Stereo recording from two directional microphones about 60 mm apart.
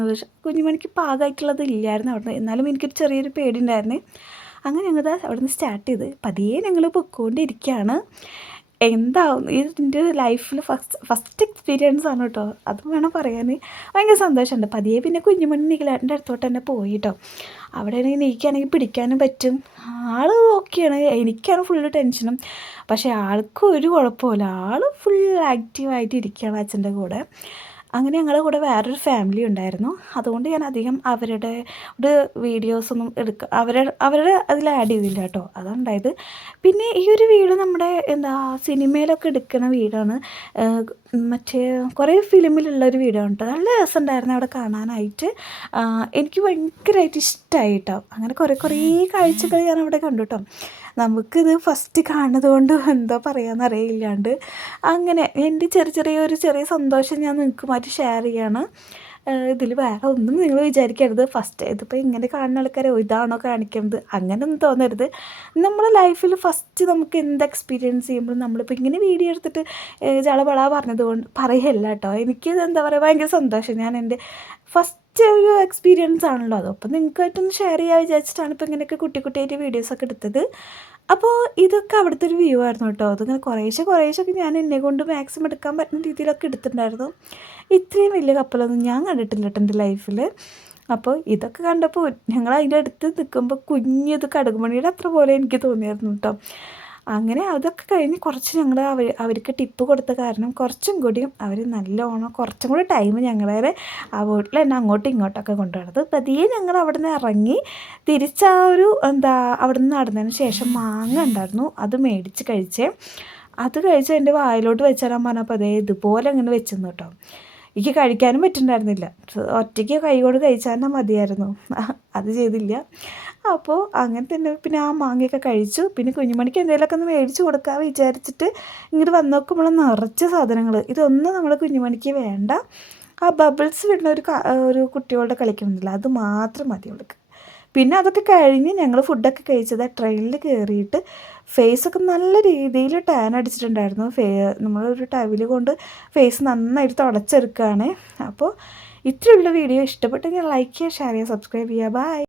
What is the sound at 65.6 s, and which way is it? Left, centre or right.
A woman's voice, right.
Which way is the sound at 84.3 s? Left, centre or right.
Right.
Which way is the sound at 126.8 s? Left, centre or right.
Right.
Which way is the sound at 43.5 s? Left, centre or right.
Centre.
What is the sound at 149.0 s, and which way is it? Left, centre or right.
Speech, right.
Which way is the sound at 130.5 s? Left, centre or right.
Right.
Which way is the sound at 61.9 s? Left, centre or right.
Right.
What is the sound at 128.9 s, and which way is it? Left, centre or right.
A woman's voice, right.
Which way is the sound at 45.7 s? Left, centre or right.
Centre.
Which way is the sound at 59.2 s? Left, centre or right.
Right.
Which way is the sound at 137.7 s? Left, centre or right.
Right.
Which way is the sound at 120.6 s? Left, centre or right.
Right.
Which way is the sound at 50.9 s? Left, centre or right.
Right.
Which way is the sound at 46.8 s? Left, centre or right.
Right.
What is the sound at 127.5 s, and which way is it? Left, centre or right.
Speech, right.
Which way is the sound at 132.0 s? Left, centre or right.
Right.